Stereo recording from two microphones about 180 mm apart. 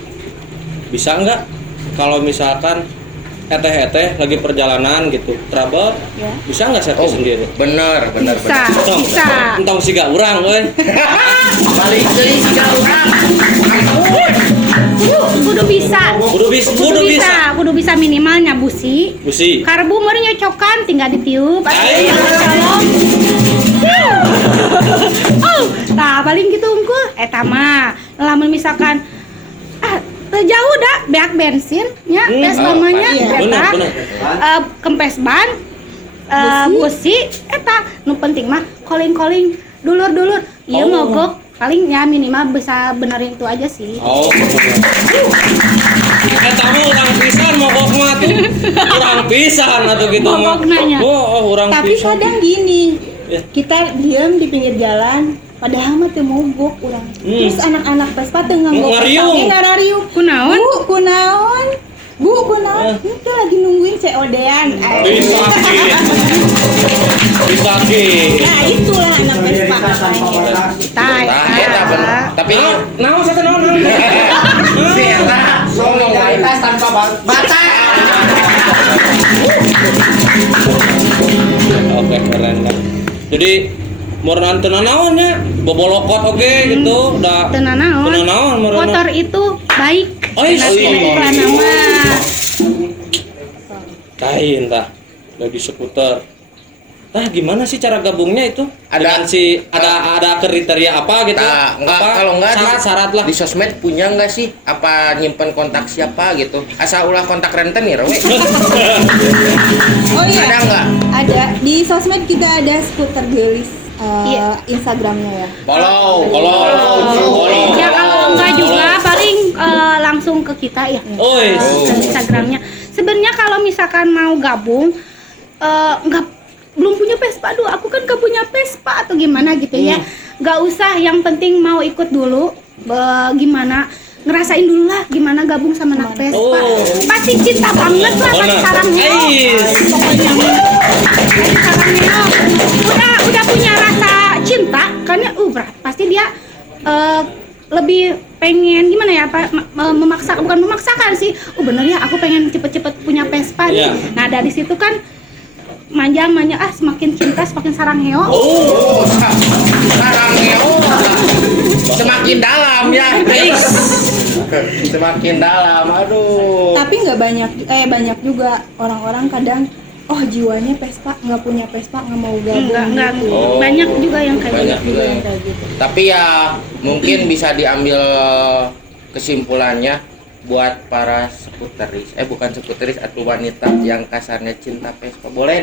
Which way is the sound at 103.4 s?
50° left (ahead or behind).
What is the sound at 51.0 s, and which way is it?
A woman's voice, 35° right (ahead or behind).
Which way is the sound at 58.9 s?
45° right (ahead or behind).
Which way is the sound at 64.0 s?
30° right (ahead or behind).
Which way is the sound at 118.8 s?
5° right (ahead or behind).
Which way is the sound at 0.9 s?
40° right (ahead or behind).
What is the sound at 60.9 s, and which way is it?
A woman's voice, 25° right (ahead or behind).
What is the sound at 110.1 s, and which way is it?
A woman's voice, 25° right (ahead or behind).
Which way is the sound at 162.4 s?
55° left (ahead or behind).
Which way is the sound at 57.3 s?
30° right (ahead or behind).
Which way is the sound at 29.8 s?
5° right (ahead or behind).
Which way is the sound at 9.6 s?
40° right (ahead or behind).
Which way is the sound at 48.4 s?
Centre (ahead or behind).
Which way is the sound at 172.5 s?
Centre (ahead or behind).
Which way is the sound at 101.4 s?
55° left (ahead or behind).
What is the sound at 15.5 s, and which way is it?
Speech, 10° right (ahead or behind).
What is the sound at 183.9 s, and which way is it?
Speech, 55° left (ahead or behind).